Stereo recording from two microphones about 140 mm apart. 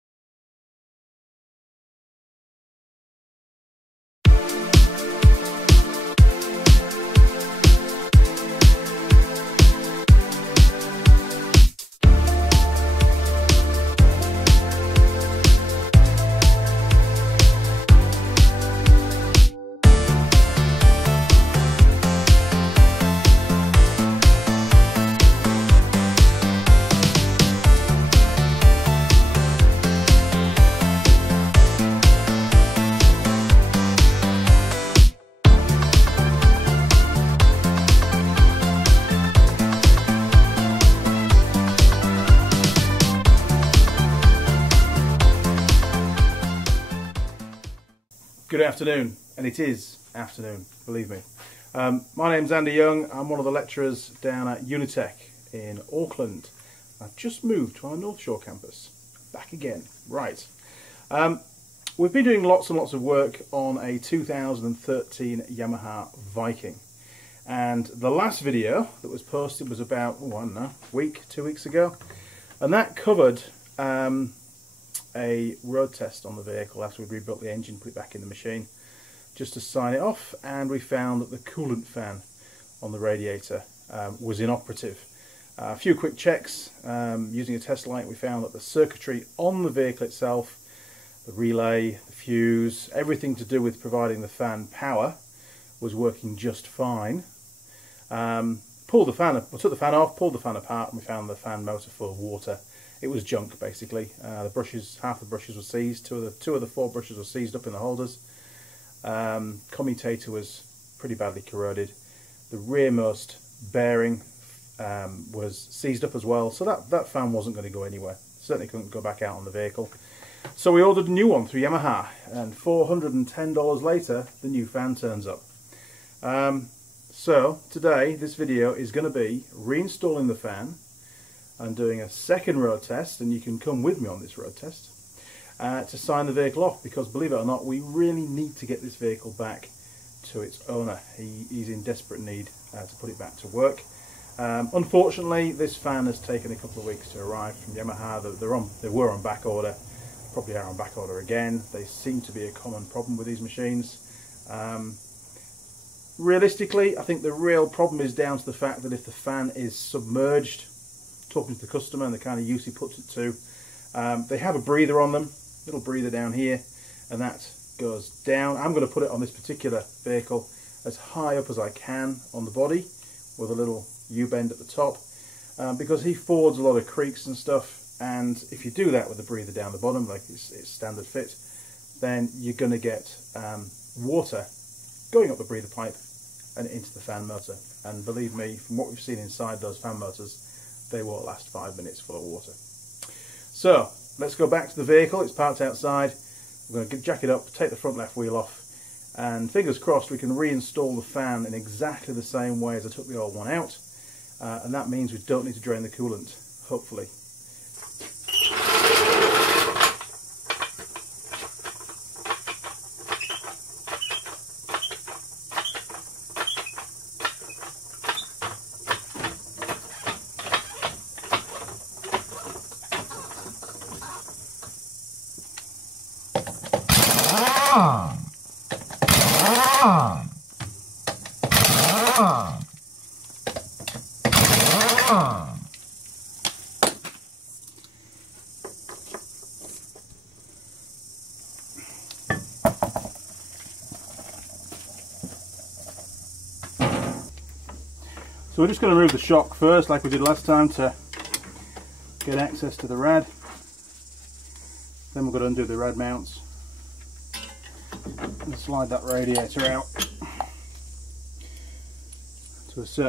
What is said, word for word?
Good afternoon, and it is afternoon, believe me. Um, my name's Andy Young. I'm one of the lecturers down at Unitec in Auckland. I've just moved to our North Shore campus. Back again. Right. Um, we've been doing lots and lots of work on a two thousand thirteen Yamaha Viking. And the last video that was posted was about, oh, I don't know, a week, two weeks ago. And that covered um, a road test on the vehicle after we'd rebuilt the engine, put it back in the machine, just to sign it off, and we found that the coolant fan on the radiator um, was inoperative. Uh, a few quick checks um, using a test light, we found that the circuitry on the vehicle itself, the relay, the fuse, everything to do with providing the fan power was working just fine. Um, pulled the fan, we took the fan off, pulled the fan apart, and we found the fan motor full of water. It was junk, basically. Uh, the brushes, half the brushes were seized, two of the two of the four brushes were seized up in the holders. Um, commutator was pretty badly corroded. The rearmost bearing um, was seized up as well, so that that fan wasn't going to go anywhere. Certainly couldn't go back out on the vehicle. So we ordered a new one through Yamaha, and four hundred and ten dollars later, the new fan turns up. Um, so today, this video is going to be reinstalling the fan and doing a second road test, and you can come with me on this road test uh, to sign the vehicle off, because believe it or not, we really need to get this vehicle back to its owner. He, he's in desperate need uh, to put it back to work. Um, unfortunately, this fan has taken a couple of weeks to arrive from Yamaha. They're on, they were on back order, probably are on back order again. They seem to be a common problem with these machines. Um, realistically, I think the real problem is down to the fact that if the fan is submerged, talking to the customer and the kind of use he puts it to, um, they have a breather on them, little breather down here, and that goes down. I'm going to put it on this particular vehicle as high up as I can on the body with a little U-bend at the top, um, because he forwards a lot of creaks and stuff, and if you do that with the breather down the bottom, like it's, it's standard fit, then you're going to get um, water going up the breather pipe and into the fan motor. And believe me, from what we've seen inside those fan motors, they won't last five minutes full of water. So let's go back to the vehicle. It's parked outside. We're going to jack it up, take the front left wheel off, and fingers crossed we can reinstall the fan in exactly the same way as I took the old one out, uh, and that means we don't need to drain the coolant, hopefully. Ah. Ah. Ah. Ah. So we're just going to remove the shock first, like we did last time, to get access to the rad. Then we're going to undo the rad mounts and slide that radiator out to a certain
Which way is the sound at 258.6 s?
25° right (ahead or behind).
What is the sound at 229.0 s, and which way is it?
Chainsaw, centre (ahead or behind).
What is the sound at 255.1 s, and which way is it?
Speech, 25° right (ahead or behind).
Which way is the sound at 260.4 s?
15° right (ahead or behind).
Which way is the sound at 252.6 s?
20° right (ahead or behind).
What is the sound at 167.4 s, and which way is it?
Speech, centre (ahead or behind).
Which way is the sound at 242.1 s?
Centre (ahead or behind).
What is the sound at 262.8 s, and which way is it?
Speech, 30° right (ahead or behind).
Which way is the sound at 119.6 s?
Centre (ahead or behind).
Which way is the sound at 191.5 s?
5° left (ahead or behind).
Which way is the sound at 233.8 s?
Centre (ahead or behind).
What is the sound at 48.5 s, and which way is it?
Speech, centre (ahead or behind).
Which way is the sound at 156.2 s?
5° left (ahead or behind).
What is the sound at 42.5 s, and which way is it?
Music, centre (ahead or behind).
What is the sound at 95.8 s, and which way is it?
Speech, centre (ahead or behind).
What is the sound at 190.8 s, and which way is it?
Cricket, 5° left (ahead or behind).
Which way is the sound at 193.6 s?
5° left (ahead or behind).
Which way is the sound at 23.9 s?
Centre (ahead or behind).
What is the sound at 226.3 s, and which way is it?
Jackhammer, centre (ahead or behind).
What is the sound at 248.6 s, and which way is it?
Speech, 20° right (ahead or behind).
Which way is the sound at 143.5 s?
Centre (ahead or behind).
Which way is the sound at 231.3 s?
5° left (ahead or behind).